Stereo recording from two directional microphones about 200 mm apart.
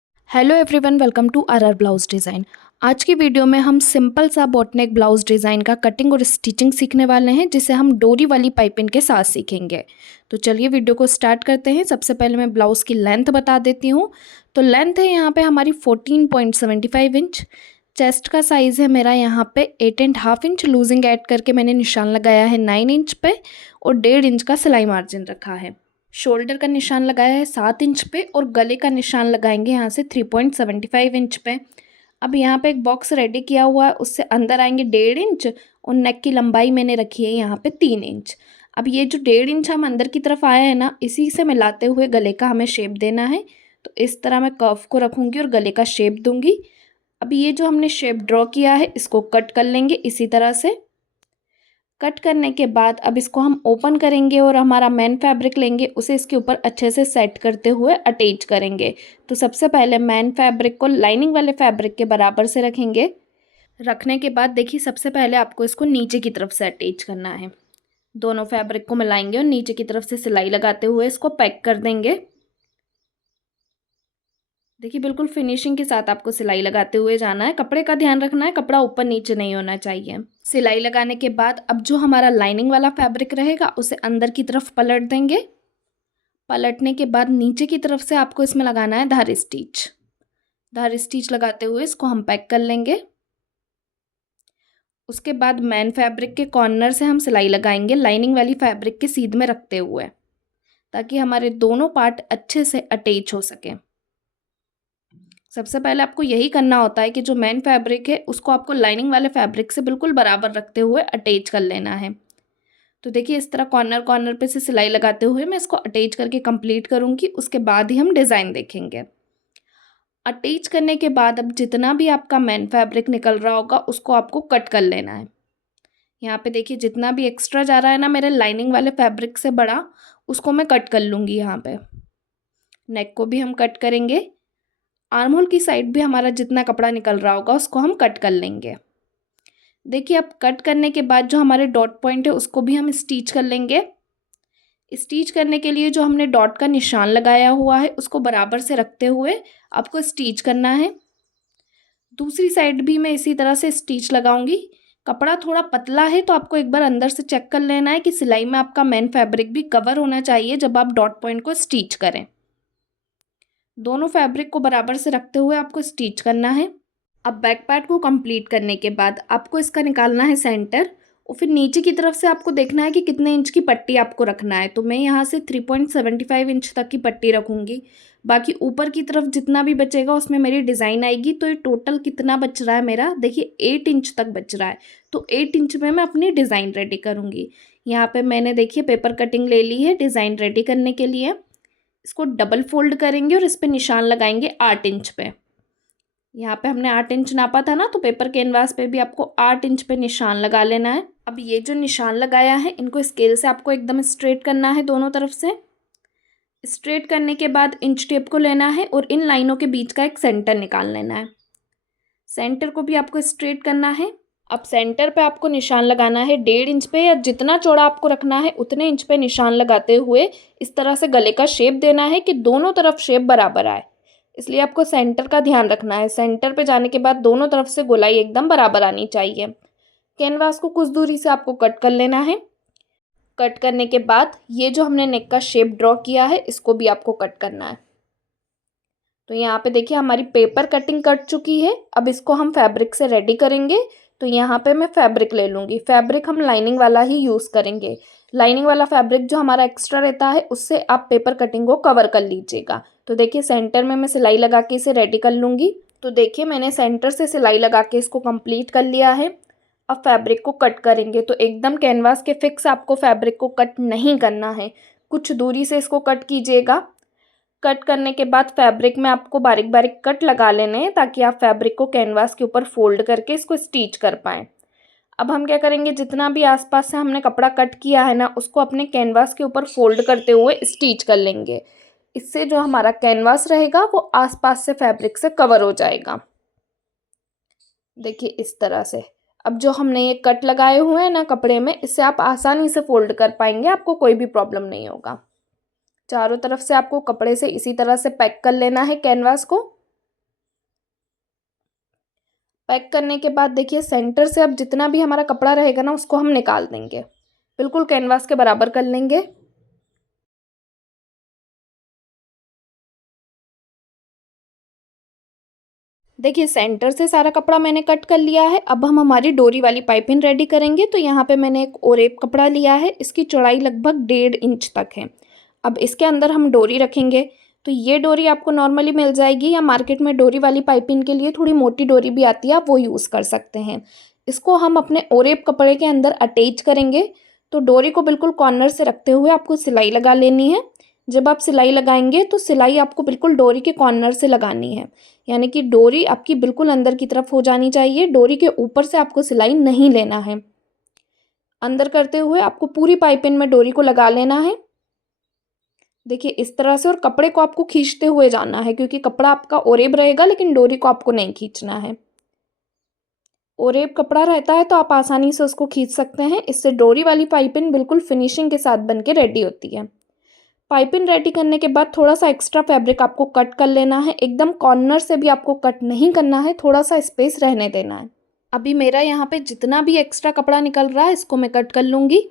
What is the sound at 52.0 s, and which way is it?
A woman's voice, 30° left (ahead or behind).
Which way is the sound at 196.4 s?
35° left (ahead or behind).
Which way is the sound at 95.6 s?
45° left (ahead or behind).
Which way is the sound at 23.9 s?
45° left (ahead or behind).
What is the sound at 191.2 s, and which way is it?
Speech, 35° left (ahead or behind).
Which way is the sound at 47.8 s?
35° left (ahead or behind).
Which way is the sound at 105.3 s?
40° left (ahead or behind).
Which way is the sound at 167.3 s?
35° left (ahead or behind).